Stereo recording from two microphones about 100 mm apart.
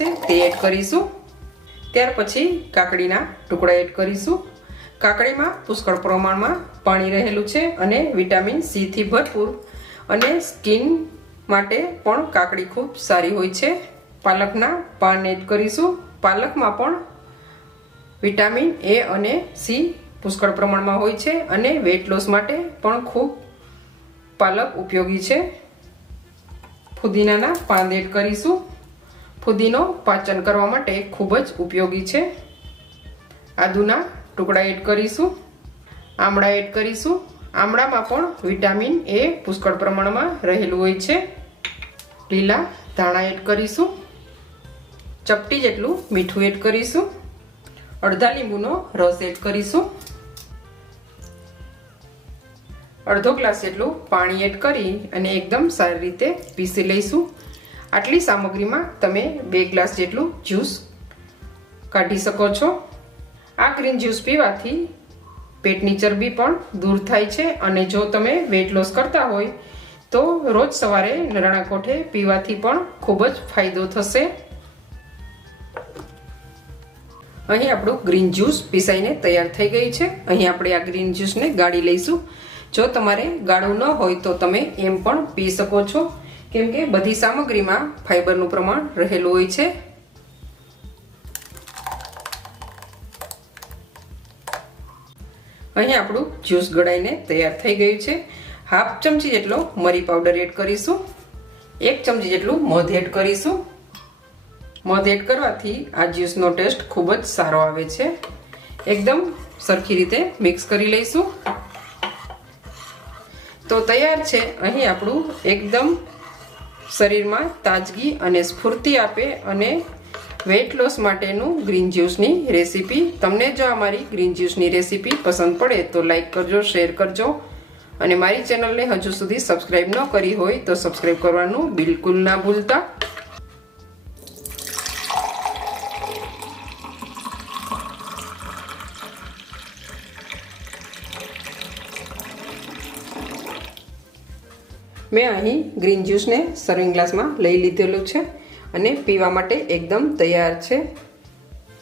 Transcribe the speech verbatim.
તે એડ કરીશું। ત્યાર પછી કાકડીના ટુકડા એડ કરીશું। કાકડીમાં પુષ્કળ પ્રમાણમાં પાણી રહેલું છે અને વિટામિન સી થી ભરપૂર અને સ્કિન માટે પણ કાકડી ખૂબ સારી હોય છે। પાલકના પાન એડ કરીશું। પાલકમાં પણ વિટામિન એ અને સી પુષ્કળ પ્રમાણમાં હોય છે અને વેટ લોસ માટે પણ ખૂબ પાલક ઉપયોગી છે। ફુદીનાના પાન એડ કરીશું। ફુદીનો પાચન કરવા માટે ખૂબ જ ઉપયોગી છે। આદુના ટુકડા એડ કરીશું। આમળા એડ કરીશું। આમળામાં પણ વિટામિન એ પુષ્કળ પ્રમાણમાં રહેલું હોય છે। લીલા ધાણા એડ કરીશું। ચપટી જેટલું મીઠું એડ કરીશું। અડધા લીંબુનો રસ એડ કરીશું। અડધો ગ્લાસ જેટલું પાણી એડ કરી અને એકદમ સારી રીતે પીસી લઈશું। આટલી સામગ્રીમાં તમે બે ગ્લાસ જેટલું જ્યુસ કાઢી શકો છો। આ ગ્રીન જ્યુસ પીવાથી પેટની ચરબી પણ દૂર થાય છે અને જો તમે વેટ લોસ કરતા હોય તો રોજ સવારે નરણા કોઠે પીવાથી પણ ખૂબ જ ફાયદો થશે। અહીં આપણું ગ્રીન જ્યુસ પીસાઈને તૈયાર થઈ ગઈ છે। અહીં આપણે આ ગ્રીન જ્યુસને ગાળી લઈશું। જો તમારે ગાળું ન હોય તો તમે એમ પણ પી શકો છો કેમ કે બધી સામગ્રીમાં ફાઈબરનું પ્રમાણ રહેલું હોય છે। અહીં આપણું જ્યુસ ગળાઈને તૈયાર થઈ ગયું છે। હાફ ચમચી જેટલો મરી પાવડર એડ કરીશું। એક ચમચી જેટલું મધ એડ કરીશું। મધ એડ કરવાથી આ જ્યુસનો ટેસ્ટ ખૂબ જ સારો આવે છે। એકદમ સરખી રીતે મિક્સ કરી લઈશું। તો તૈયાર છે અહીં આપણું એકદમ શરીરમાં તાજગી અને સ્ફૂર્તિ આપે અને વેટ લોસ માટેનું ગ્રીન જ્યુસની રેસીપી। તમને જો અમારી ગ્રીન જ્યુસની રેસીપી પસંદ પડે તો લાઈક કરજો, શેર કરજો અને મારી ચેનલને હજુ સુધી સબસ્ક્રાઈબ ન કરી હોય તો સબસ્ક્રાઈબ કરવાનું બિલકુલ ના ભૂલતા। મેં અહીં ગ્રીન જ્યુસને સર્વિંગ ગ્લાસમાં લઈ લીધેલું છે અને પીવા માટે એકદમ તૈયાર છે।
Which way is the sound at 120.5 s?
30° right (ahead or behind).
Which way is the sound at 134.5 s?
Centre (ahead or behind).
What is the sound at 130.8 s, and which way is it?
Speech, 40° right (ahead or behind).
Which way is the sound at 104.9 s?
35° right (ahead or behind).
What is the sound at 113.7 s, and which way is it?
Speech, 35° right (ahead or behind).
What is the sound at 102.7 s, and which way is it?
Speech, 30° right (ahead or behind).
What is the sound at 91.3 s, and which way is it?
Typing, centre (ahead or behind).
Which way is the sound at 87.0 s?
35° right (ahead or behind).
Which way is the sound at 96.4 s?
35° right (ahead or behind).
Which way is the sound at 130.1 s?
30° right (ahead or behind).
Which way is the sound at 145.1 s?
35° right (ahead or behind).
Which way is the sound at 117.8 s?
30° right (ahead or behind).